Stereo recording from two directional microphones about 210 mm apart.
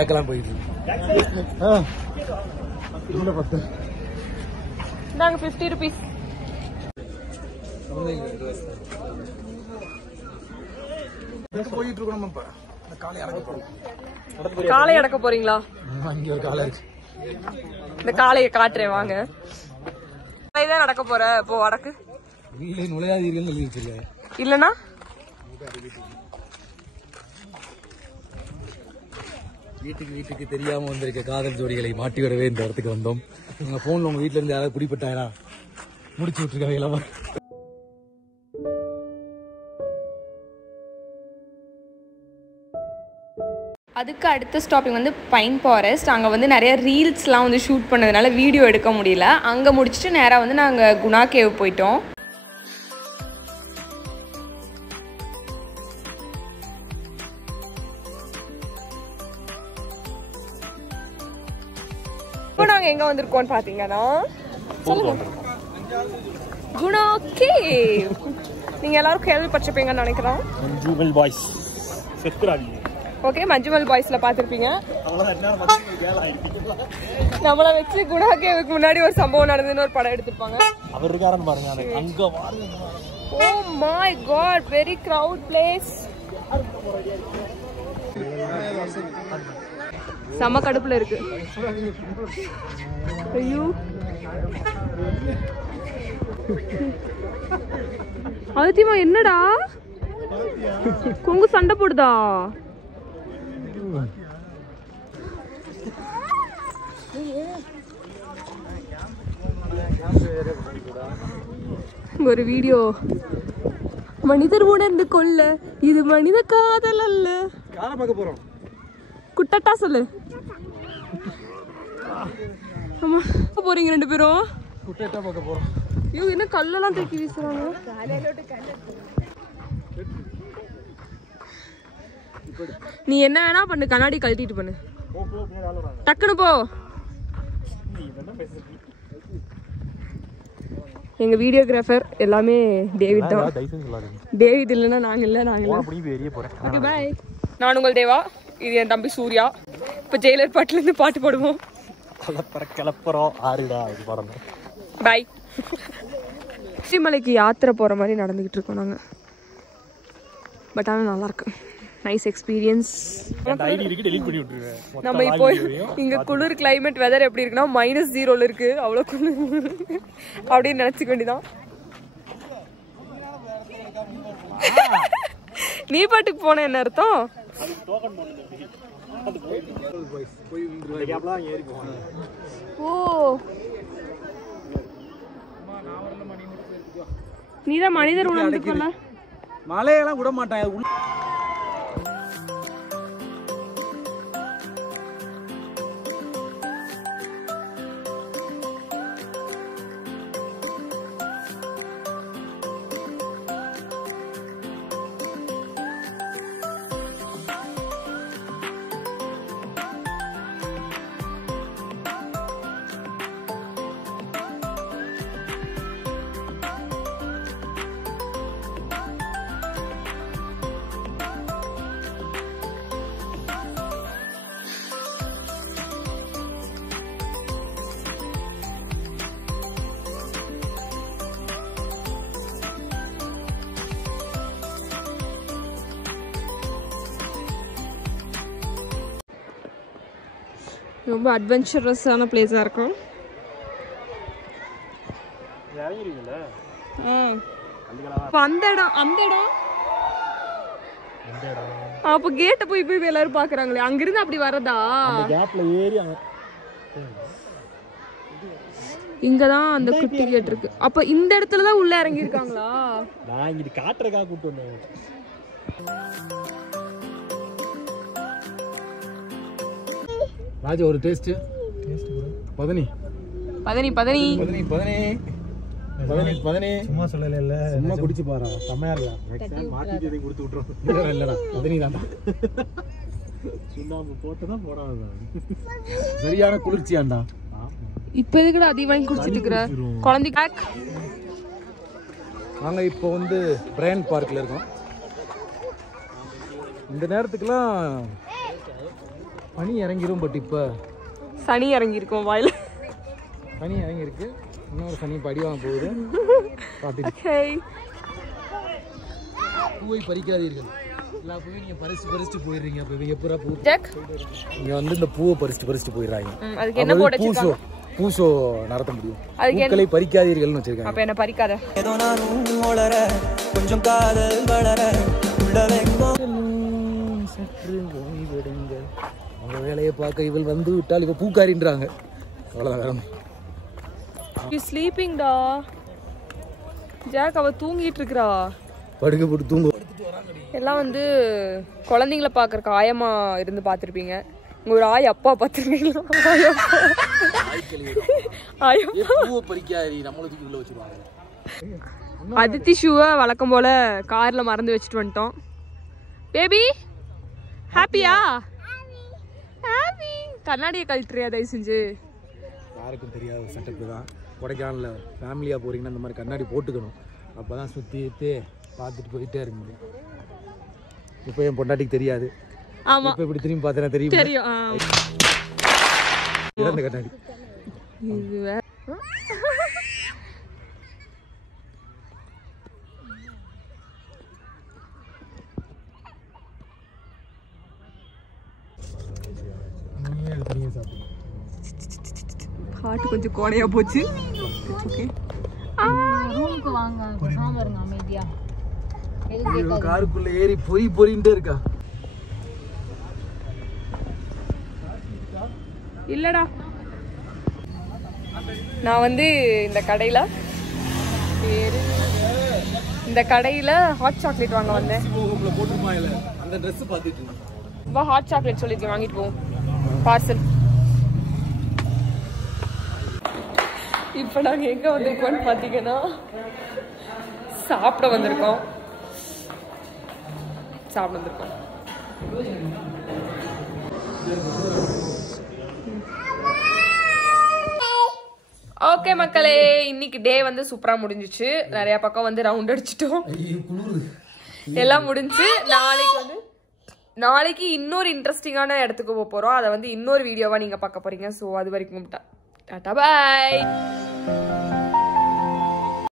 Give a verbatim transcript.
கேட்கலாம் போயிட்டு நாங்க பிப்டி ருபீஸ் போயிட்டு இருக்கோம். நம்ம இப்ப காலை அடக்க போறோம். காலை அடக்க போறீங்களா? அங்க ஒரு காலை இருக்கு. இந்த காளையை காட்டுறேன் வாங்க. தான் நடக்க போற போ அடக்கு. இல்லை நுழையாதீர்கள் இல்லனா வீட்டுக்கு வீட்டுக்கு தெரியாம வந்திருக்க காதல் ஜோடிகளை மாட்டி வரவே இந்த இடத்துக்கு வந்தோம். உங்க போன்ல உங்க வீட்டுல இருந்து யாராவது குடிப்பட்டாரா முடிச்சு விட்டுருக்காங்க. அதுக்கு அடுத்த ஸ்டாப்பிங் வந்து பைன் ஃபாரஸ்ட். அங்கே வந்து நிறைய ரீல்ஸ்லாம் வந்து ஷூட் பண்ணதுனால வீடியோ எடுக்க முடியல. அங்கே முடிச்சுட்டு நேராக வந்து நாங்கள் குணா கேவ் போயிட்டோம். இப்போ நாங்கள் எங்கே வந்திருக்கோம்னு பார்த்தீங்கன்னா குணா கேவ். நீங்கள் எல்லாரும் கேள்விப்பட்டிருப்பீங்கன்னு நினைக்கிறோம். ஓகே, மஞ்சுமல் பாய்ஸ்ல பாத்திருப்பீங்க. நம்மள வச்சு குணா கேவுக்கு முன்னாடி ஒரு சம்பவம் நடந்ததுன்னு ஒரு படம் எடுத்திருப்பாங்க. அவர் இருக்காரன்னு பாருங்க அங்க பாருங்க. Oh my God, very crowd place. செம கடுப்புல இருக்கு. ஐயோ அதித்திமா என்னடா கொங்கு சண்டை போடுதா? ஒரு வீடியோ மனிதர் உணர்ந்து கொள்ள இது மனித காதல் அல்ல. குட்டட்டா சொல்லு. ஆமா போறீங்க ரெண்டு பேரும்? குட்டட்டா பார்க்க போறோம். ஐயோ என்ன கல்லெல்லாம் தூக்கி வீசுறாங்க. நீ என்ன வேணா பண்ணு, கண்ணாடி கழட்டிட்டு பண்ணு. டக்குனு போ. எங்க வீடியோகிராஃபர் எல்லாமே டேவிட் தான். டேவிட் இல்லைன்னா நாங்க இல்ல நாங்க ஓகே பை. நான் உங்கள் தேவா, இது என் தம்பி சூர்யா. இப்ப ஜெயிலர் பாட்டுல இருந்து பாட்டு போடுவோம். கிளப்புறோம் ஆறுடா இது பாடணும். பை. ஸ்ரீமலைக்கு யாத்திரை போற மாதிரி நடந்துகிட்டு இருக்கோம் நாங்க. பட் ஆனா நல்லா இருக்கு. Nice experience. நம்ம இப்போ இங்க குளிர் கிளைமேட் வெதர் எப்படி இருக்குன்னா மைனஸ் ஜீரோல இருக்கு. அவ்வளவு குளிர் அப்படின்னு நினைச்சுக்க வேண்டியதான். நீ பாட்டுக்கு போன என்ன அர்த்தம்? ஓ நீதான் மனிதர் உணர்ந்துக்கல. மலையெல்லாம் விட மாட்டாங்க. ரொம்ப அட்வென்ச்சரஸான பிளேஸாக இருக்கும். அந்த இடம் அந்த இடம் அப்போ கேட்டை போய் போய் எல்லாரும் பார்க்குறாங்களே, அங்கிருந்து அப்படி வரதா? இங்க தான் அந்த குட்டி கேட் இருக்கு. அப்ப இந்த இடத்துல தான் உள்ள இறங்கி இருக்காங்களா? நான் இங்க காட்றதுக்காக கூட்டி வந்தேன். ராஜா ஒரு டேஸ்ட் டேஸ்ட் கூட பதனி பதனி பதனி பதனி பதனி பதனி பதனி சும்மா சொல்லல இல்ல, சும்மா குடிச்சு பாறா, செமையா இருக்கா. நெக்ஸ்ட் மாத்தி இதை கொடுத்து விட்டுறோம். இல்லடா பதனி தான் சுண்ணாம்பு போட்டு தான் போறாங்க. சரியான குளிர்ச்சியாண்டா. இப்போ எதுக்குடா அதி வாங்கி குடிச்சிட்டு இருக்கற குழந்தைக்கு? நாங்க இப்போ வந்து பிரையன் பார்க்ல இருக்கோம். இந்த நேரத்துக்குலாம் பனி இறங்கிரும். பட் இப்போ சனி இறங்கி இருக்கும். வாயில பனி இறங்கி இருக்கு. இன்னொரு சனி படி வாங்க போகுது. ஓகே, பூவை பறிக்காதீர்கள். எல்லா பூவையும் நீங்க பறிச்சு பறிச்சு போயிடுறீங்க. அப்ப இவங்க எப்பரா பூ இங்க வந்து இந்த பூவை பறிச்சு பறிச்சு போயிடுறாங்க. அதுக்கு என்ன போட வச்சிருக்காங்க? பூசோ நடத்த முடியும். பூக்களை பறிக்காதீர்கள்னு வச்சிருக்காங்க. அப்ப என்ன பறிக்காத? ஏதோ நானும் ஓளற கொஞ்சம் காதல் வளர உள்ளவே சற்று ஓய்வெடுங்க. அவங்க வேலையை பார்க்க இவள் வந்து விட்டால் இவ பூக்காரின்றாங்க. அவ்வளவுதான் வேற. யூ ஸ்லீப்பிங் டா ஜாக். அவ தூங்கிட்டு இருக்கறா. படுக்க போட்டு தூங்க. எல்லாம் வந்து குழந்தைகளை பார்க்கறக்கு ஆயமா இருந்து பார்த்திருப்பீங்க. இங்க ஒரு ஆய் அப்பா பார்த்திருக்கீங்களா? அதித்தி ஷூவை வழக்கம் போல கார்ல மறந்து வச்சுட்டு வந்துட்டோம். பேபி ஹாப்பியா? ஹாப்பி. கண்ணாடியை கழட்டுறியா தயவு செஞ்சு? யாருக்கும் தெரியாத செட்டப் தான். கொடைக்கானல்ல ஃபேமிலியா போறீங்கன்னா இந்த மாதிரி கண்ணாடி போட்டுக்கணும். அப்பதான் சுத்தி பார்த்துட்டு போயிட்டே இருக்க முடியும். இப்போ என் பொண்டாட்டிக்கு தெரியாது. ஆமா, இப்போ இப்படி திரும்பி பார்த்தா தெரியும். தெரியும். இரண்டு கண்ணாடி. இது ஹார்ட் கொஞ்சம் கோடையா போச்சு. ஓகே, ரூமுக்கு வாங்க. பேசாம இருங்க அமைதியா. எதுக்கு காருக்குள்ள ஏறி பொறி பொறிண்டே இருக்கா? இல்லடா, நான் வந்து இந்த கடையில இந்த கடையில ஹாட் சாக்லேட் வாங்க வந்தேன். அந்த Dress பாத்துட்டு வா, ஹாட் சாக்லேட் சொல்லிருக்கேன், வாங்கிட்டு போவோம் பார்சல். இப்போ நாங்கள் எங்கே வந்திருக்கோம்னு பார்த்தீங்கன்னா சாப்பிட வந்திருக்கோம். சாப்பிட வந்திருக்கோம். ஓகே மக்களே, இன்னைக்கு டே வந்து சூப்பரா முடிஞ்சிச்சு. நிறைய பக்கம் வந்து ரவுண்ட் அடிச்சிட்டோம். எல்லாம் முடிஞ்சு நாளைக்கு வந்து நாளைக்கு இன்னொரு இன்ட்ரெஸ்டிங்கான இடத்துக்கு போக போறோம். அதை வந்து இன்னொரு வீடியோவா நீங்க பார்க்க போறீங்க. ஸோ அது வரைக்கும் டாடா பாய்.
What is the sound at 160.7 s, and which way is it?
Speech, 10° left (ahead or behind).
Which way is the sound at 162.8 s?
30° left (ahead or behind).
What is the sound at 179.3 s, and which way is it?
Speech, 50° right (ahead or behind).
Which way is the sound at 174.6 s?
Centre (ahead or behind).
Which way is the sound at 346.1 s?
Centre (ahead or behind).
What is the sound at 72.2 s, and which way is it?
Speech, centre (ahead or behind).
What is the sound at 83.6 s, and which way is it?
Speech, 10° right (ahead or behind).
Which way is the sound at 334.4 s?
5° left (ahead or behind).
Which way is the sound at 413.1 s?
Centre (ahead or behind).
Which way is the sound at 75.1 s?
20° left (ahead or behind).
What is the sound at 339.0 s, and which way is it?
Speech, 5° right (ahead or behind).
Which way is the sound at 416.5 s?
50° right (ahead or behind).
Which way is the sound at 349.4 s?
20° right (ahead or behind).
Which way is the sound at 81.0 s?
35° right (ahead or behind).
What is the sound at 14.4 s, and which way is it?
Speech, 10° left (ahead or behind).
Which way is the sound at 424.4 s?
5° left (ahead or behind).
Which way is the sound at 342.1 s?
5° right (ahead or behind).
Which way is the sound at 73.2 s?
10° right (ahead or behind).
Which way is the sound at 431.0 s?
Centre (ahead or behind).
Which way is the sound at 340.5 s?
10° right (ahead or behind).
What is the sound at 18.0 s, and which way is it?
A woman's voice, centre (ahead or behind).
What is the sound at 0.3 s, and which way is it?
A man's voice, 35° left (ahead or behind).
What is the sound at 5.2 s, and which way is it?
A woman's voice, centre (ahead or behind).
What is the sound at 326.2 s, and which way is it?
Music, 15° right (ahead or behind).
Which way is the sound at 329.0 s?
10° right (ahead or behind).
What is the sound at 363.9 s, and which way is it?
Speech, centre (ahead or behind).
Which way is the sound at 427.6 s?
5° left (ahead or behind).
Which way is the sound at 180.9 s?
10° left (ahead or behind).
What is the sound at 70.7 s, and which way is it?
Speech, 20° left (ahead or behind).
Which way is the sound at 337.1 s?
5° left (ahead or behind).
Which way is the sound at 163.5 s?
15° right (ahead or behind).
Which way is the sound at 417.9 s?
Centre (ahead or behind).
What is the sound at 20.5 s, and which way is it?
Speech, 10° left (ahead or behind).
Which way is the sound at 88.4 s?
Centre (ahead or behind).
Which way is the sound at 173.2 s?
30° right (ahead or behind).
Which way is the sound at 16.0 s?
20° right (ahead or behind).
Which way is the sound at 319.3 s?
5° right (ahead or behind).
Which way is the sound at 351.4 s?
Centre (ahead or behind).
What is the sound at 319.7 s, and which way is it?
Speech, 15° right (ahead or behind).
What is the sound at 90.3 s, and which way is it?
Speech, 5° left (ahead or behind).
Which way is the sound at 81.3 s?
15° right (ahead or behind).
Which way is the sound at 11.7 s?
15° right (ahead or behind).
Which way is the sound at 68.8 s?
10° right (ahead or behind).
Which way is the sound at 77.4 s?
20° right (ahead or behind).